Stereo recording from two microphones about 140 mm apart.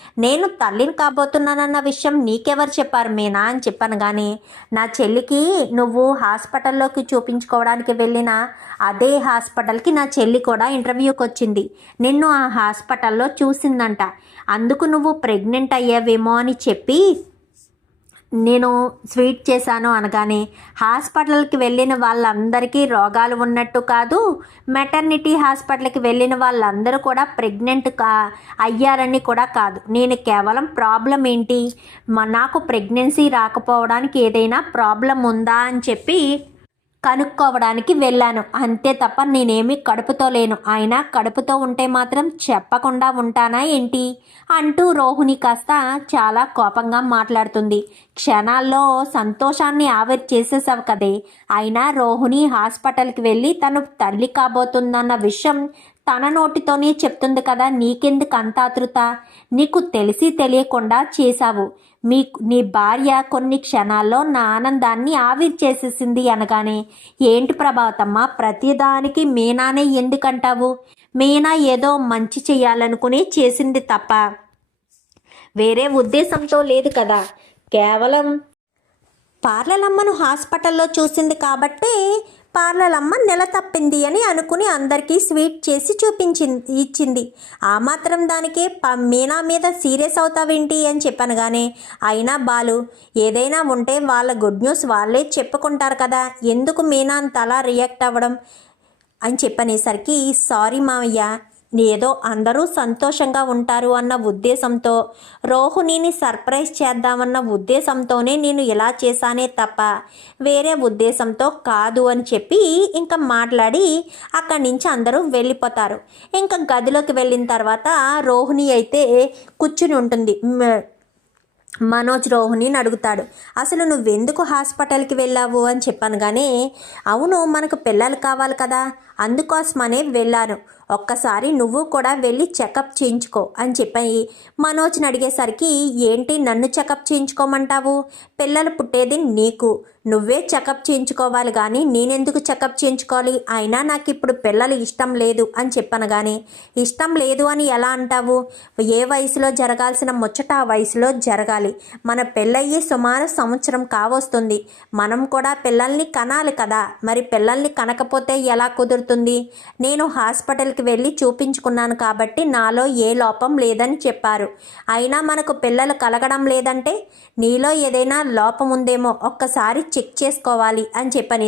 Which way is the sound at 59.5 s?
10° right (ahead or behind).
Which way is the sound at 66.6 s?
10° right (ahead or behind).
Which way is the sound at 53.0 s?
10° right (ahead or behind).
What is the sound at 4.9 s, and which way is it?
A woman's voice, 20° right (ahead or behind).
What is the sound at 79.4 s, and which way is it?
A woman's voice, 70° left (ahead or behind).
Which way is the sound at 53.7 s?
35° right (ahead or behind).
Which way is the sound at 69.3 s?
5° left (ahead or behind).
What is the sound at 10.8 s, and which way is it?
A woman's voice, 10° right (ahead or behind).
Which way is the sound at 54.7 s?
45° right (ahead or behind).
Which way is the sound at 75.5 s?
5° left (ahead or behind).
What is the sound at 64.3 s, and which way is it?
A woman's voice, 35° right (ahead or behind).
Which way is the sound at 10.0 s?
Centre (ahead or behind).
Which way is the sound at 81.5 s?
35° left (ahead or behind).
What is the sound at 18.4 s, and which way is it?
A woman's voice, 15° right (ahead or behind).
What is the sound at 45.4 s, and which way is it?
A woman's voice, 10° right (ahead or behind).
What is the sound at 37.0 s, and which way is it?
A woman's voice, 20° right (ahead or behind).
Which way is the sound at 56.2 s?
45° right (ahead or behind).